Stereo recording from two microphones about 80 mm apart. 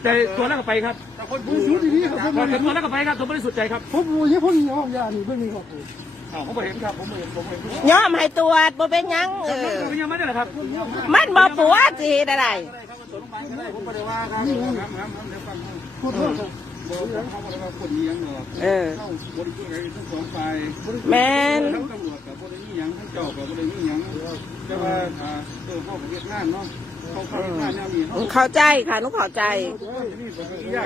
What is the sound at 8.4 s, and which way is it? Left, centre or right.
Speech, centre.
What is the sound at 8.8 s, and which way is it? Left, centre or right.
Speech, centre.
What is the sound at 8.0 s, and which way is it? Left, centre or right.
Speech, centre.